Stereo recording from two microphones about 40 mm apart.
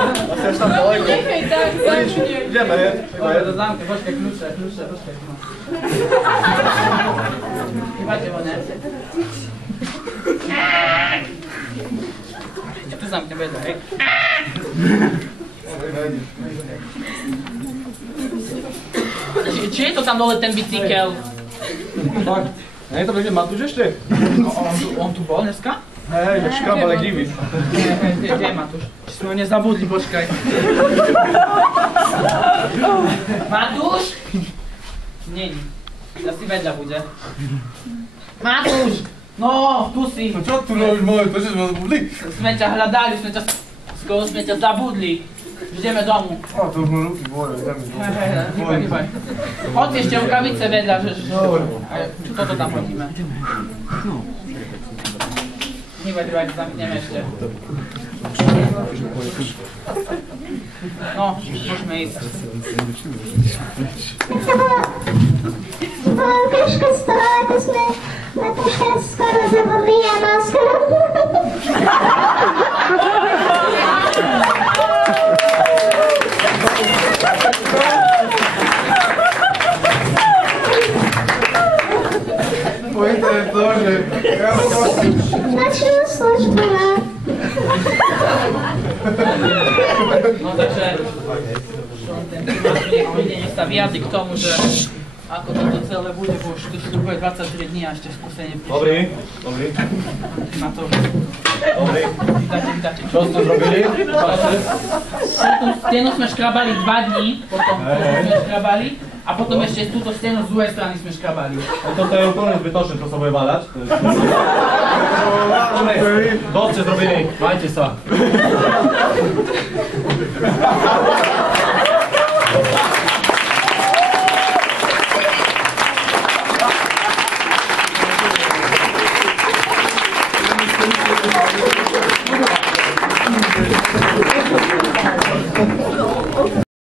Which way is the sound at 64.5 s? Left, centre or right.
Right.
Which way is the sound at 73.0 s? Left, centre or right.
Centre.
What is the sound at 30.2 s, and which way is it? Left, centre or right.
Speech, left.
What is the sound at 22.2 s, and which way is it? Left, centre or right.
Speech, centre.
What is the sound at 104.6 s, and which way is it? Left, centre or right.
Speech, left.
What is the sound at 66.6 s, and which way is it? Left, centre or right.
Singing, right.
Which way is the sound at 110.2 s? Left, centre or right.
Centre.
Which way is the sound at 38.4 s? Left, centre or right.
Centre.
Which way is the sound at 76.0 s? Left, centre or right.
Left.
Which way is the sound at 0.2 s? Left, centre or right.
Centre.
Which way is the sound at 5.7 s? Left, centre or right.
Left.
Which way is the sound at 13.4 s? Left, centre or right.
Centre.